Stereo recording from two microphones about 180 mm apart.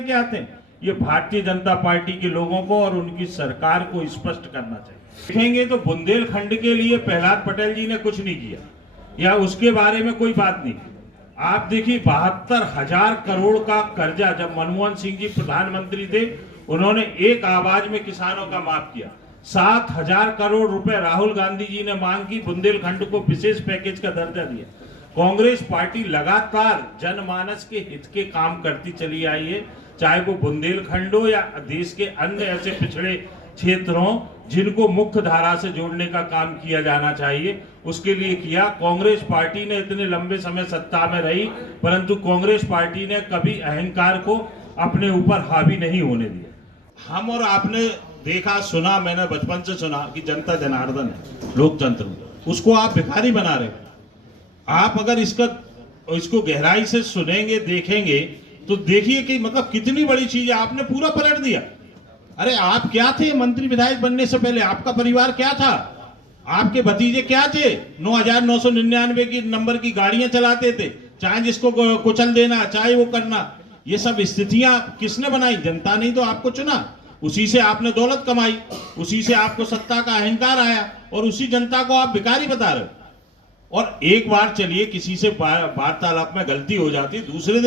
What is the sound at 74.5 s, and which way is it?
A man's voice, 40° left (ahead or behind).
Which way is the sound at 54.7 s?
40° left (ahead or behind).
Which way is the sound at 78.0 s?
35° left (ahead or behind).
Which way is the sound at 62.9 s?
40° left (ahead or behind).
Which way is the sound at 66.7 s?
40° left (ahead or behind).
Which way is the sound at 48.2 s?
40° left (ahead or behind).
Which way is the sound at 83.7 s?
35° left (ahead or behind).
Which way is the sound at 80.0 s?
35° left (ahead or behind).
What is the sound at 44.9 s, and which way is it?
A man's voice, 60° left (ahead or behind).